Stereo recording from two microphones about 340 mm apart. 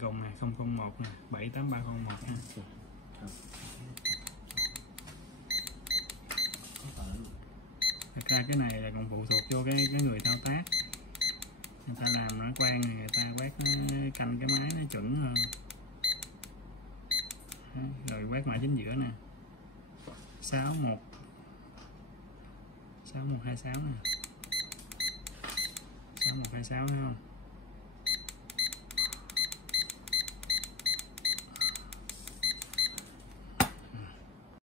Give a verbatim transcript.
Còng này không không một nè, bảy tám ba không một ha. Thật ra cái này là còn phụ thuộc vô cái cái người thao tác. Người ta làm nó quan này, người ta quét nó, canh cái máy nó chuẩn hơn. Rồi quét mã chính giữa nè, sáu một sáu một hai sáu nè, sáu một hai sáu thấy không?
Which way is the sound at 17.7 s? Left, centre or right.
Left.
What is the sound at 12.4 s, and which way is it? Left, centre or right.
Speech, left.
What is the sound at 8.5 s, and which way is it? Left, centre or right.
Speech, left.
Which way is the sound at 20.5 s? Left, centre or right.
Left.